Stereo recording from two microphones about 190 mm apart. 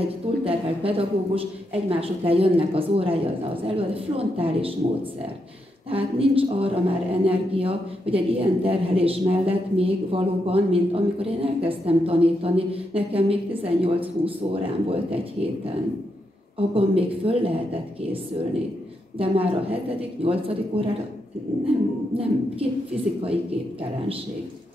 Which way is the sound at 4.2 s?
30° right (ahead or behind).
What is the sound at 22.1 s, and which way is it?
A woman's voice, 30° right (ahead or behind).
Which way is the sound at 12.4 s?
30° right (ahead or behind).